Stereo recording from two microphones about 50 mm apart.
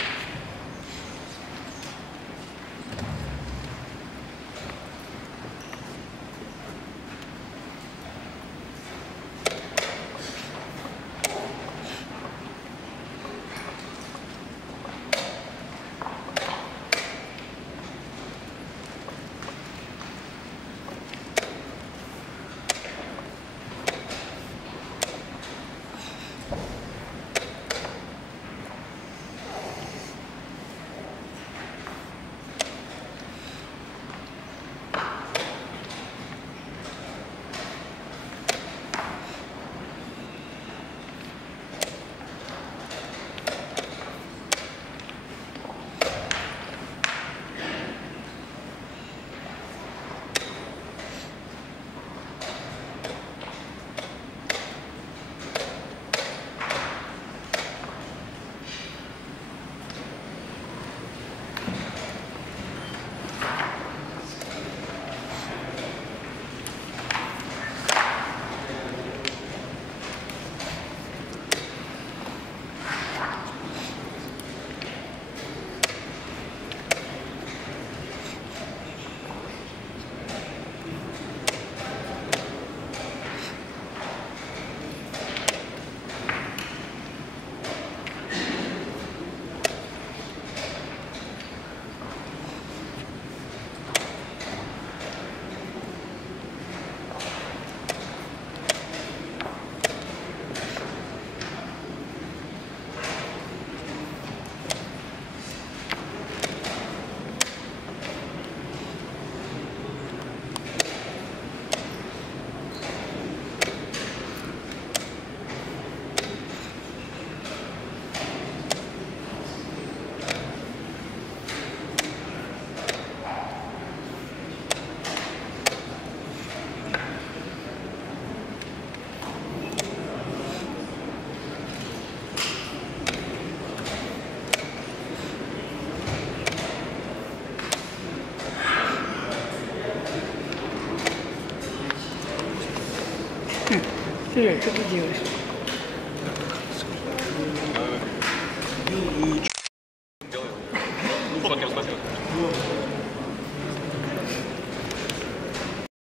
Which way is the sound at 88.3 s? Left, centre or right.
Centre.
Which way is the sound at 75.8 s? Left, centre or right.
Centre.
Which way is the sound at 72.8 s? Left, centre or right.
Centre.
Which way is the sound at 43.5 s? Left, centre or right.
Centre.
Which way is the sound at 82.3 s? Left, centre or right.
Centre.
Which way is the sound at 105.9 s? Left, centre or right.
Centre.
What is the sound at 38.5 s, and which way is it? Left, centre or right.
Thump, centre.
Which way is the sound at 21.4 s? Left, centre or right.
Centre.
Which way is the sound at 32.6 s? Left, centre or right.
Centre.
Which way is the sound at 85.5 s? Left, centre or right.
Centre.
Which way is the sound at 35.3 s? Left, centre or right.
Left.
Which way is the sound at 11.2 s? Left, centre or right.
Centre.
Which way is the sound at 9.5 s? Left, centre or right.
Centre.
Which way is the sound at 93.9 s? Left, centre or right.
Centre.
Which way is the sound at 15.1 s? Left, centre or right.
Centre.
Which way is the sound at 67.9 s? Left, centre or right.
Centre.